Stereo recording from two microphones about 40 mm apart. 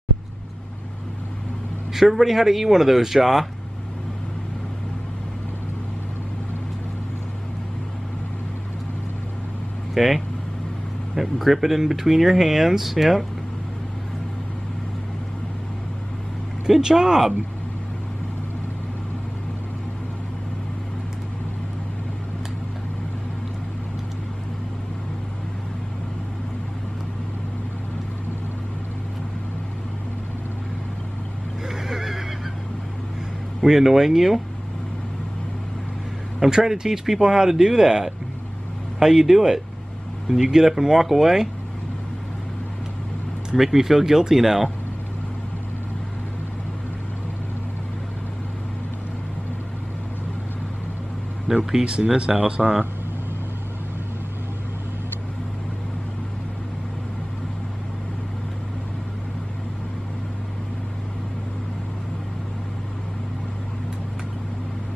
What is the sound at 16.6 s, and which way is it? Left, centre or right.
Speech, centre.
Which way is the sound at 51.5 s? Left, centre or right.
Centre.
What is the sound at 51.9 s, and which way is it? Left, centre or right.
Speech, right.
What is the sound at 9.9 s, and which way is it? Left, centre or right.
Speech, centre.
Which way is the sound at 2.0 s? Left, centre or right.
Centre.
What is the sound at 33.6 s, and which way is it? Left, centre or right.
Speech, centre.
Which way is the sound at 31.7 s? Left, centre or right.
Centre.